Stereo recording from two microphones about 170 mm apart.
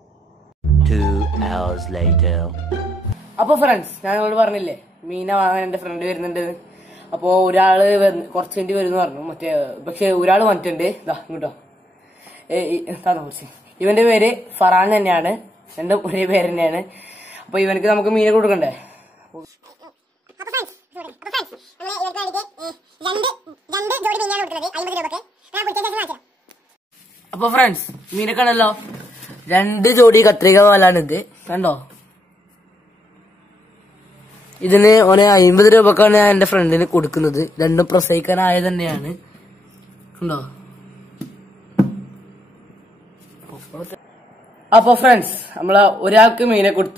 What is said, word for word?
Two hours later. അപ്പോൾ friends, ഞാൻ നിങ്ങളോട് പറഞ്ഞില്ലേ മീന വാങ്ങാൻ എന്റെ ഫ്രണ്ട് വരുന്നുണ്ട്. അപ്പോ ഒരാള് കുറച്ച് മിനിറ്റ് വരുമെന്ന് പറഞ്ഞു. മറ്റേ പക്ഷെ ഒരാൾ വന്നിട്ടുണ്ട്. ഇതാ ഇങ്ങോട്ടോ, കുറച്ച് ഇവന്റെ പേര് ഫറാൻ തന്നെയാണ്. രണ്ടും ഒരേ പേര് തന്നെയാണ്. അപ്പൊ ഇവനക്ക് നമുക്ക് മീനെ കൊടുക്കണ്ടേ? അപ്പൊ ഫ്രണ്ട്സ്, മീനെ കണ്ടല്ലോ, രണ്ട് ജോഡി കത്രിക പോലാണിത്. കണ്ടോ? ഇതിന് ഒരു അമ്പത് രൂപക്കാണ് ഞാൻ എന്റെ ഫ്രണ്ടിന് കൊടുക്കുന്നത്. രണ്ടും പ്രസവിക്കാനായ തന്നെയാണ്. കണ്ടോ? അപ്പൊ ഫ്രണ്ട്സ്, നമ്മള് ഒരാൾക്ക് മീനെ കൊടുത്തു.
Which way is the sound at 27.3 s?
10° left (ahead or behind).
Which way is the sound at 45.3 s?
10° right (ahead or behind).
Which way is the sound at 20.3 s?
15° right (ahead or behind).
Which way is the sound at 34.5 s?
10° left (ahead or behind).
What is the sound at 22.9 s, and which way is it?
Baby laughter, 30° right (ahead or behind).